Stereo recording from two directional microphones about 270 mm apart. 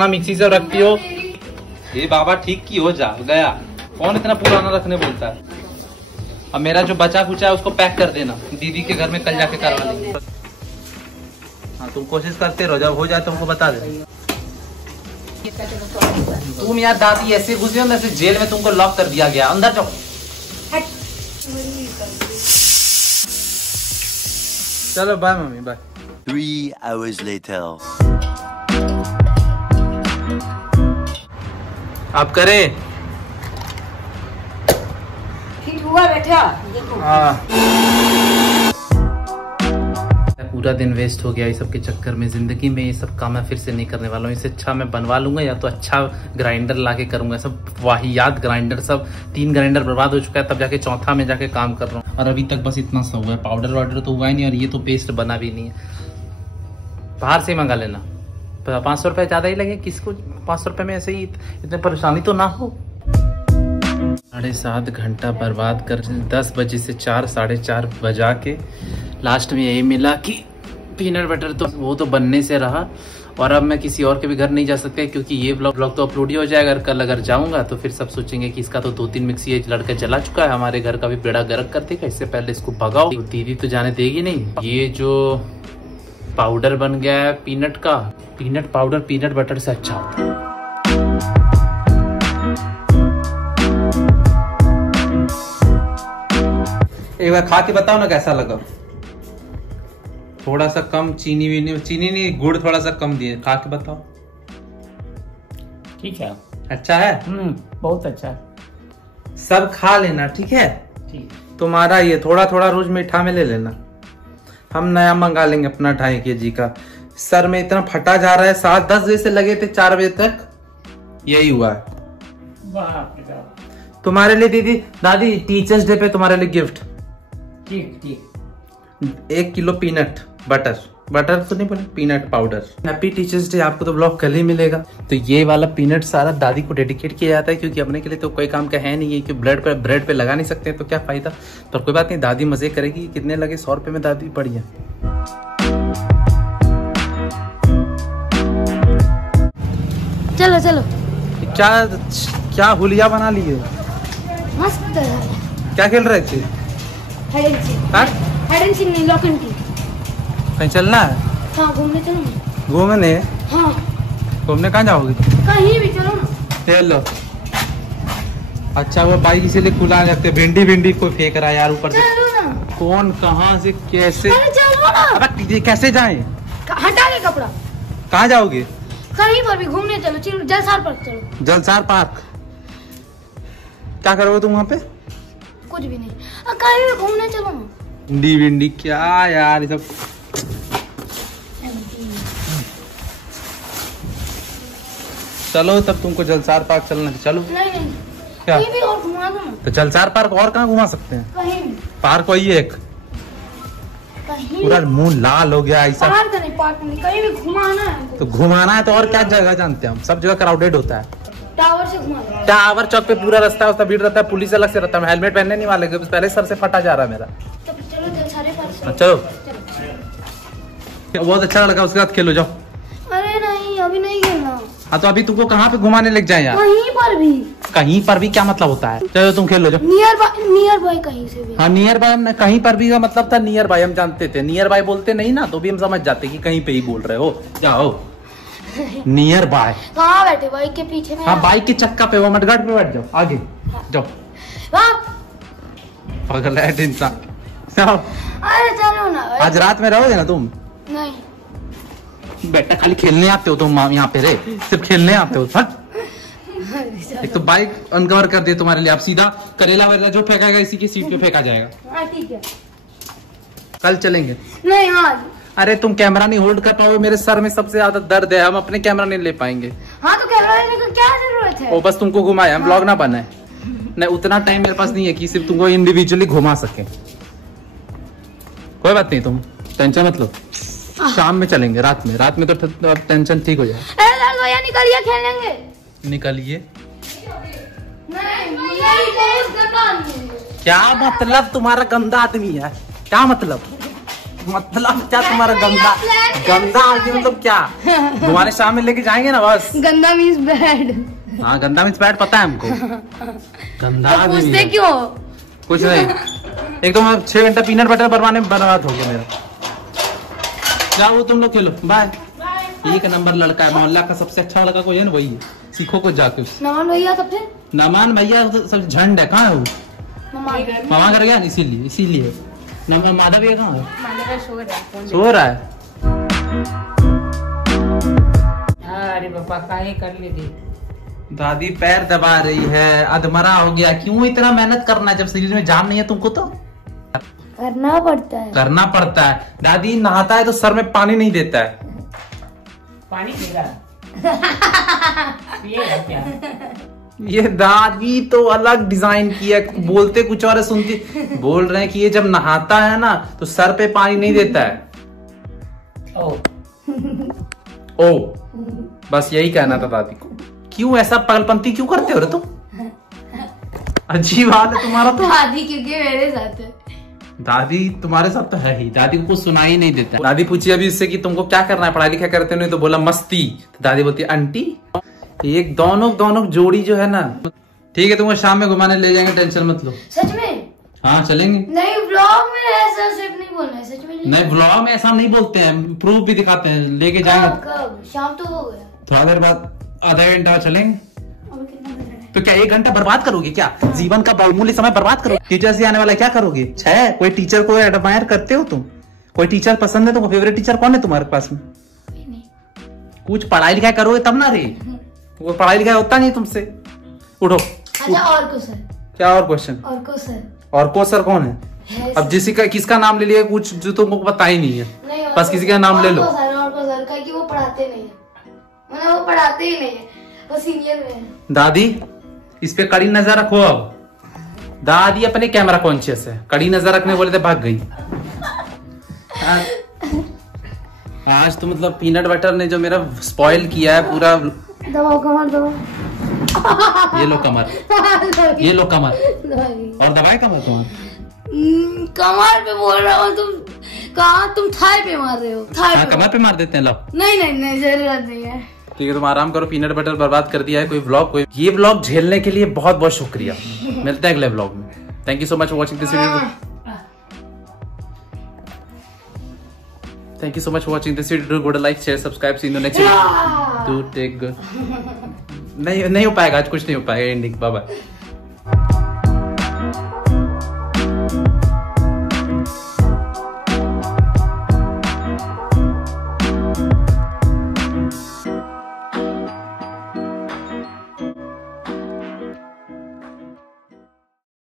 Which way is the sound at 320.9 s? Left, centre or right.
Left.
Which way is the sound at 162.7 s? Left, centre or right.
Centre.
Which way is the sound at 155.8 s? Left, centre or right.
Centre.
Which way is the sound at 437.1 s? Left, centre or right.
Left.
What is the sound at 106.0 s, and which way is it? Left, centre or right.
Speech, centre.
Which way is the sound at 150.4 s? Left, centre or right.
Centre.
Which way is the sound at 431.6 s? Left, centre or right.
Left.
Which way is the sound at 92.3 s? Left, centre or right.
Centre.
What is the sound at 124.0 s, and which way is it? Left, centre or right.
Speech, centre.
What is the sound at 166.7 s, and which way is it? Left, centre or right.
Speech, right.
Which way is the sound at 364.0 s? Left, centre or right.
Centre.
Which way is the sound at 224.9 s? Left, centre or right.
Centre.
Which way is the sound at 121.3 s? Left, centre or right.
Left.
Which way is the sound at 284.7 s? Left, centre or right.
Centre.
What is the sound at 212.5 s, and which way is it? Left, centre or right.
A man's voice, centre.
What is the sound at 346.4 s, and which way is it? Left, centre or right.
Speech, centre.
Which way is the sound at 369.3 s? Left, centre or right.
Left.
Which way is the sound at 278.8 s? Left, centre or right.
Centre.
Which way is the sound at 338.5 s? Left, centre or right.
Centre.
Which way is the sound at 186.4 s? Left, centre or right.
Centre.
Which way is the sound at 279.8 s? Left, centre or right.
Centre.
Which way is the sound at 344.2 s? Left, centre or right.
Centre.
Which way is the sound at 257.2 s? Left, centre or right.
Centre.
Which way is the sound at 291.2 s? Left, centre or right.
Centre.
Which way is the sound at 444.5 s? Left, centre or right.
Centre.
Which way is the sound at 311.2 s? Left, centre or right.
Left.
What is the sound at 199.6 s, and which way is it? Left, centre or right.
A man's voice, centre.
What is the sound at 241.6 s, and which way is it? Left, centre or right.
A man's voice, centre.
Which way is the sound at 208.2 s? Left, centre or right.
Centre.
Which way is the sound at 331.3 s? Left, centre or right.
Centre.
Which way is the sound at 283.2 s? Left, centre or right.
Centre.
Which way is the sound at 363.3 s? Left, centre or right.
Centre.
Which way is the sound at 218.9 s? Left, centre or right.
Centre.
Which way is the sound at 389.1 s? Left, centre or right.
Left.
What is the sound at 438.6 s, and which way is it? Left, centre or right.
A man's voice, left.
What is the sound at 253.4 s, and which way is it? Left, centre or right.
A man's voice, centre.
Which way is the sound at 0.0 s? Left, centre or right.
Centre.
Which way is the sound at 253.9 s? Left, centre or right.
Centre.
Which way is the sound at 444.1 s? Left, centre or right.
Centre.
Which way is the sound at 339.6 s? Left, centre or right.
Left.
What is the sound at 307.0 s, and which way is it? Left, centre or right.
Speech, centre.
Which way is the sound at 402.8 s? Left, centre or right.
Centre.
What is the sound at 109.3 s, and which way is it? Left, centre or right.
Speech, centre.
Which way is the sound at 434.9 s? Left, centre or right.
Centre.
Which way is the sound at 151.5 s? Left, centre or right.
Centre.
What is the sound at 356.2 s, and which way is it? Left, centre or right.
Music, centre.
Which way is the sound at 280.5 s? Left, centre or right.
Right.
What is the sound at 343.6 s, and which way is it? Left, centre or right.
Speech, right.